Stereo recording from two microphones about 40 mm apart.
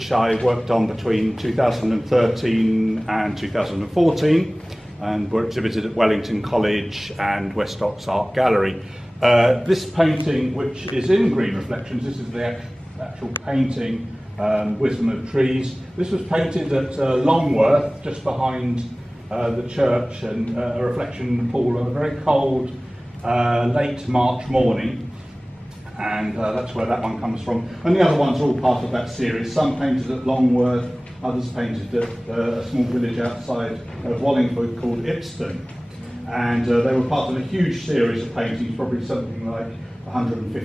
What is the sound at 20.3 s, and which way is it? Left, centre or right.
A man's voice, centre.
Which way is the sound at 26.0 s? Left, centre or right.
Centre.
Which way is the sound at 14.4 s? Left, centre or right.
Centre.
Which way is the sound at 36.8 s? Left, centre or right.
Centre.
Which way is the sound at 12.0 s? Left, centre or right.
Centre.